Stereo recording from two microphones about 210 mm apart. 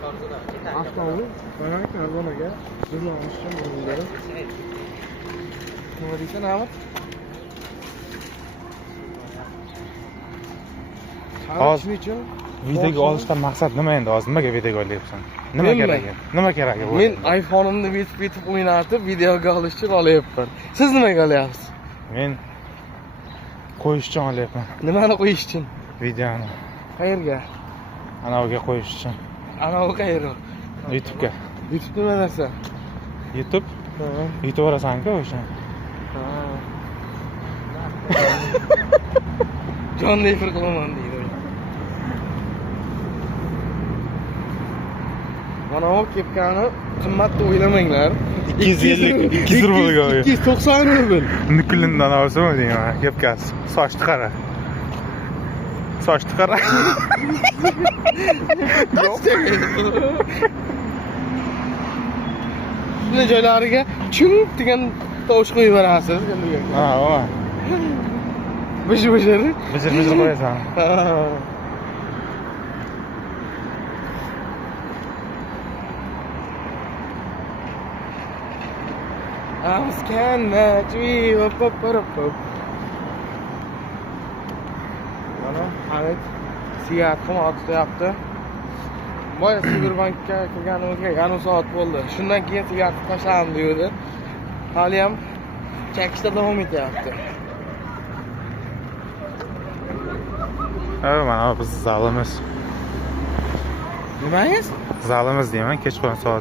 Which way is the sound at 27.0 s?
55° left (ahead or behind).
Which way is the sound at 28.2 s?
20° left (ahead or behind).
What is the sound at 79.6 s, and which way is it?
Speech, 60° left (ahead or behind).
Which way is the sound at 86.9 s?
55° left (ahead or behind).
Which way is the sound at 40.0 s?
50° left (ahead or behind).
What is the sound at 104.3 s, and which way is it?
Speech, 65° left (ahead or behind).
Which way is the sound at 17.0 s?
55° left (ahead or behind).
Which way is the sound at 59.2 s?
75° left (ahead or behind).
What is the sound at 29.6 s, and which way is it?
A man's voice, 50° left (ahead or behind).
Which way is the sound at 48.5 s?
30° left (ahead or behind).